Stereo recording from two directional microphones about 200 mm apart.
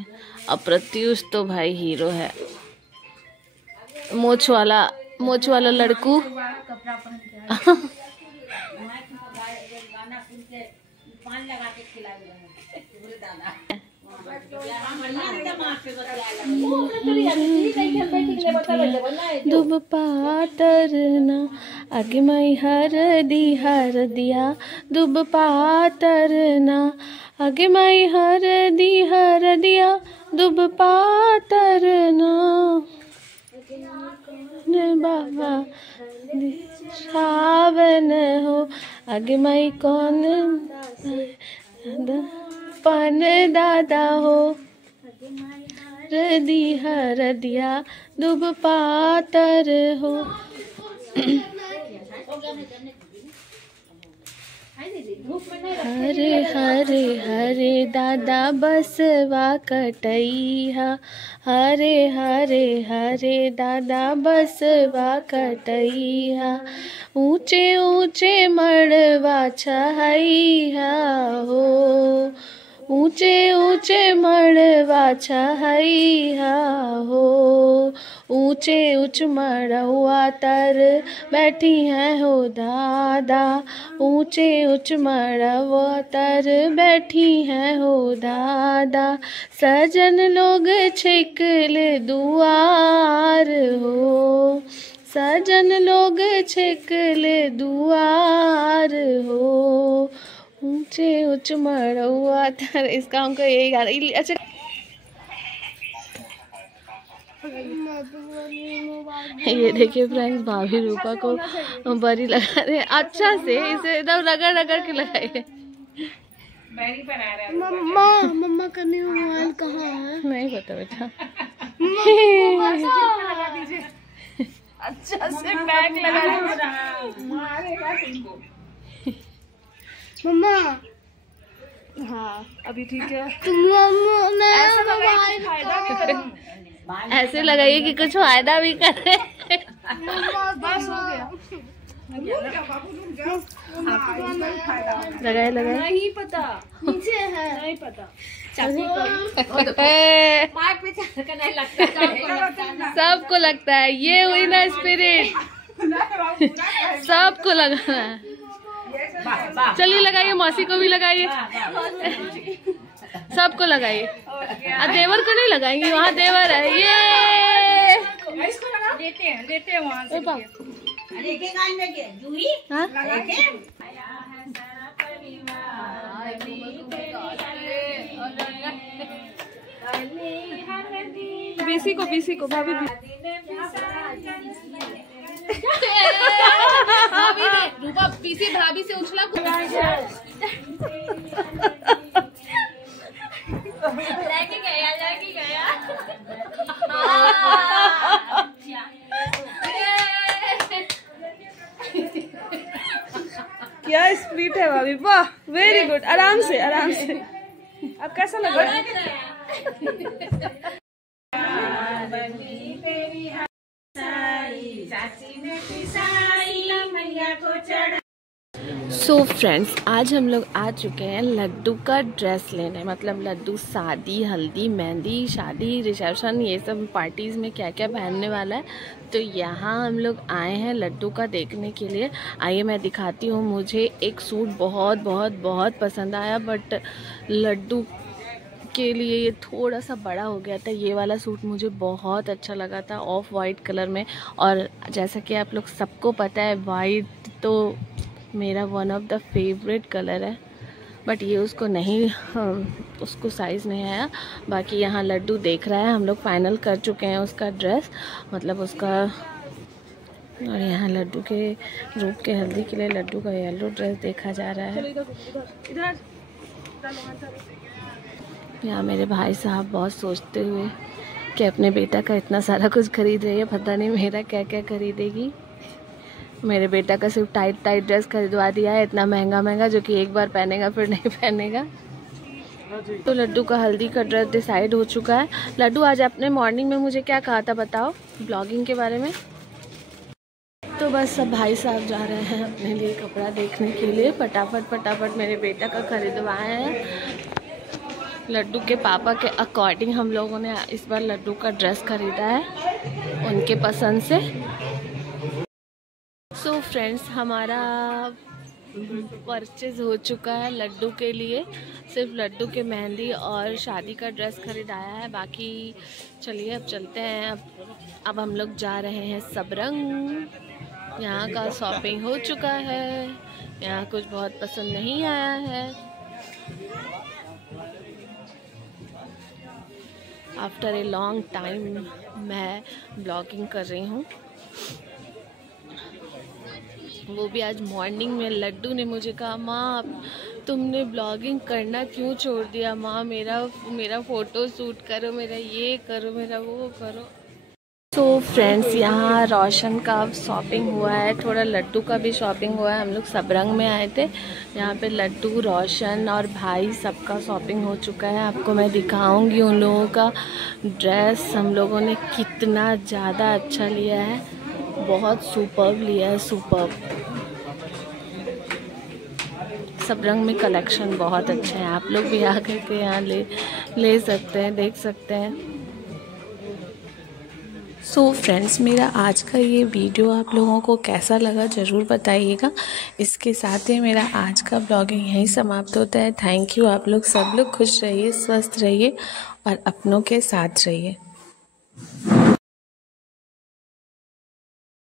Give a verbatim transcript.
अब प्रत्युष तो भाई हीरो है, मोछ वाला मोछ वाला लड़कू। दुब पातरना आगे मई हर दी हर दिया, दुब पातरना आगे मई हर दी हर दिया, दुब पातरना ने बाबा सावन हो आगे मई कौन पन दादा हो, रदी हर दिया दुब पातर हो। हरे हरे हरे दादा बसवा कटैया, हरे हरे हरे दादा बसवा कटैया, ऊंचे ऊंचे मड़वा छहैया हो, ऊंचे ऊंचे मड़वा छहैया हो, ऊंचे ऊंच मड़वा तर बैठी है हो दादा, ऊंचे ऊंच मड़वा तर बैठी है हो दादा, सजन लोग छिकल दुआर हो, सजन लोग छिकल दुआर हो, ऊंचे ऊंच मड़वा तर। इसका हमको यही गाना अच्छा। ये देखिए फ्रेंड्स, भाभी रूपा को बरी लगा रहे अच्छा से, इसे एकदम रगड़ रगड़ के लगाए। मम्मा मम्मा का न्यू मोबाइल कहाँ है? नहीं पता बेटा। अच्छा से बैग लगा मारेगा तुमको। मम्मा हाँ अभी ठीक है। तुम ऐसा मोबाइल फायदा भी करूं, ऐसे लगाइए कि कुछ फायदा भी करे। बस हो गया। लगाए लगाए नहीं पता नीचे है, नहीं पता सबको लगता है ये हुई ना स्पिरिट, सबको लगाना है। चलिए लगाइए, मौसी को भी लगाइए, सबको लगाइए। देवर को नहीं लगाएंगे, वहाँ देवर है। ये इसको लगा लेते हैं लेते हैं वहाँ से। हाँ? बीसी को बीसी को भाभी भाभी ने रूपा पीसी भाभी से उछला लेके गया लेके गया। क्या स्प्लिट है भाभी, वाह वेरी गुड। आराम से आराम से। अब कैसा लगा? सो so फ्रेंड्स, आज हम लोग आ चुके हैं लड्डू का ड्रेस लेने। मतलब लड्डू शादी, हल्दी, मेहंदी, शादी, रिसेप्शन, ये सब पार्टीज़ में क्या क्या पहनने वाला है, तो यहाँ हम लोग आए हैं लड्डू का देखने के लिए। आइए मैं दिखाती हूँ। मुझे एक सूट बहुत बहुत बहुत पसंद आया, बट लड्डू के लिए ये थोड़ा सा बड़ा हो गया था। ये वाला सूट मुझे बहुत अच्छा लगा था, ऑफ वाइट कलर में। और जैसा कि आप लोग सबको पता है, वाइट तो मेरा one of the favourite colour है, बट ये उसको नहीं उसको साइज़ नहीं आया। बाकी यहाँ लड्डू देख रहा है। हम लोग फाइनल कर चुके हैं उसका ड्रेस, मतलब उसका। और यहाँ लड्डू के रूप के हल्दी के लिए लड्डू का येलो ड्रेस देखा जा रहा है। यहाँ मेरे भाई साहब बहुत सोचते हुए कि अपने बेटा का इतना सारा कुछ खरीद रही है, पता नहीं मेरा क्या क्या खरीदेगी। मेरे बेटा का सिर्फ टाइट टाइट ड्रेस खरीदवा दिया है, इतना महंगा महंगा, जो कि एक बार पहनेगा फिर नहीं पहनेगा। तो लड्डू का हल्दी का ड्रेस डिसाइड हो चुका है। लड्डू, आज आपने मॉर्निंग में मुझे क्या कहा था, बताओ ब्लॉगिंग के बारे में। तो बस सब भाई साहब जा रहे हैं अपने लिए कपड़ा देखने के लिए। फटाफट फटाफट मेरे बेटा का खरीदवाए हैं। लड्डू के पापा के अकॉर्डिंग हम लोगों ने इस बार लड्डू का ड्रेस खरीदा है, उनके पसंद से। सो so फ्रेंड्स, हमारा परचेज हो चुका है लड्डू के लिए। सिर्फ लड्डू के मेहंदी और शादी का ड्रेस खरीदाया है। बाकी चलिए अब चलते हैं। अब अब हम लोग जा रहे हैं सबरंग। यहाँ का शॉपिंग हो चुका है। यहाँ कुछ बहुत पसंद नहीं आया है। आफ्टर ए लॉन्ग टाइम मैं ब्लॉगिंग कर रही हूँ, वो भी आज मॉर्निंग में। लड्डू ने मुझे कहा, माँ तुमने ब्लॉगिंग करना क्यों छोड़ दिया, माँ मेरा मेरा फ़ोटो शूट करो, मेरा ये करो, मेरा वो करो। तो फ्रेंड्स, यहाँ रोशन का शॉपिंग हुआ है, थोड़ा लड्डू का भी शॉपिंग हुआ है। हम लोग सबरंग में आए थे। यहाँ पे लड्डू, रोशन और भाई सबका शॉपिंग हो चुका है। आपको मैं दिखाऊंगी उन लोगों का ड्रेस हम लोगों ने कितना ज़्यादा अच्छा लिया है। बहुत सुपर्ब लिया है, सुपर्ब। सबरंग में कलेक्शन बहुत अच्छा है। आप लोग भी आकर के यहाँ ले ले सकते हैं, देख सकते हैं। सो so फ्रेंड्स, मेरा आज का ये वीडियो आप लोगों को कैसा लगा ज़रूर बताइएगा। इसके साथ ही मेरा आज का ब्लॉगिंग यहीं समाप्त होता है। Thank you. आप लोग सब लोग खुश रहिए, स्वस्थ रहिए और अपनों के साथ रहिए।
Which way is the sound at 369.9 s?
20° right (ahead or behind).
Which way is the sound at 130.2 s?
55° left (ahead or behind).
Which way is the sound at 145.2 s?
10° left (ahead or behind).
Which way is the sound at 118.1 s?
60° left (ahead or behind).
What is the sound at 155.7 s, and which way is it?
A woman's voice, 15° right (ahead or behind).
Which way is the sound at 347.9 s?
10° right (ahead or behind).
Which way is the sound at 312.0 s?
5° right (ahead or behind).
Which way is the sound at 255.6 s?
15° right (ahead or behind).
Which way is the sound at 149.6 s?
15° left (ahead or behind).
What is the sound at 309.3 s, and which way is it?
A woman's voice, 10° right (ahead or behind).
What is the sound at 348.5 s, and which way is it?
A woman's voice, 10° right (ahead or behind).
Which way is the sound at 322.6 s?
5° right (ahead or behind).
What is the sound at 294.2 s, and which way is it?
A woman's voice, 25° right (ahead or behind).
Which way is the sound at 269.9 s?
5° right (ahead or behind).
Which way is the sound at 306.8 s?
30° right (ahead or behind).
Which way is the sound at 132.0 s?
30° left (ahead or behind).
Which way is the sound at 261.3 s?
10° right (ahead or behind).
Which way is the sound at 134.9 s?
25° left (ahead or behind).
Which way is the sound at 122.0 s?
5° left (ahead or behind).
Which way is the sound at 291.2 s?
25° right (ahead or behind).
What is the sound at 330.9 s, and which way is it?
A woman's voice, 20° right (ahead or behind).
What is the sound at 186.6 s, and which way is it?
Snicker, 10° left (ahead or behind).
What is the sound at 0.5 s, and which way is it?
Speech, centre (ahead or behind).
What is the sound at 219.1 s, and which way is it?
Speech, 40° right (ahead or behind).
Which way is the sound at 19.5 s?
10° right (ahead or behind).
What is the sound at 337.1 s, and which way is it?
A woman's voice, 15° right (ahead or behind).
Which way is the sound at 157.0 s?
5° left (ahead or behind).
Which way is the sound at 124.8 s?
20° left (ahead or behind).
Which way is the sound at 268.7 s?
15° right (ahead or behind).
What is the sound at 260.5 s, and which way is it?
A woman's voice, 25° right (ahead or behind).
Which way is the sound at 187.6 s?
35° left (ahead or behind).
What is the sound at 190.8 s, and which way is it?
Music, centre (ahead or behind).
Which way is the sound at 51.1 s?
Centre (ahead or behind).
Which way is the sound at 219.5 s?
20° right (ahead or behind).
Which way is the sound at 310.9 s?
20° right (ahead or behind).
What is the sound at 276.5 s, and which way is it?
A woman's voice, 20° right (ahead or behind).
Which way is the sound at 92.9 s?
Centre (ahead or behind).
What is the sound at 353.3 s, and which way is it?
A woman's voice, 10° right (ahead or behind).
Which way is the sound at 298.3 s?
15° right (ahead or behind).